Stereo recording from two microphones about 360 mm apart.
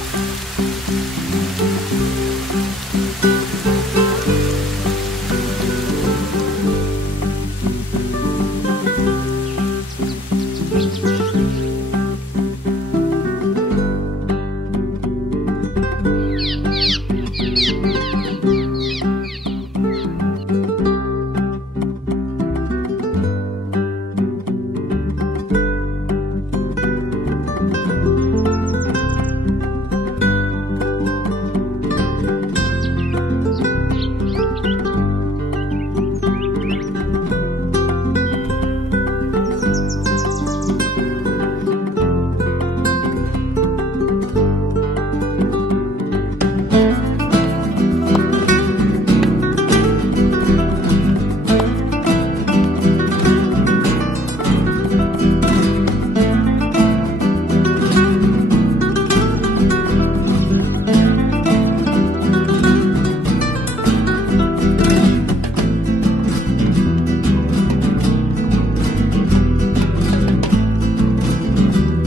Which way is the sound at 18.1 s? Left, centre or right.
Centre.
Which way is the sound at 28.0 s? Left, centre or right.
Centre.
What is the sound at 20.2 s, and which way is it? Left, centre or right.
Music, right.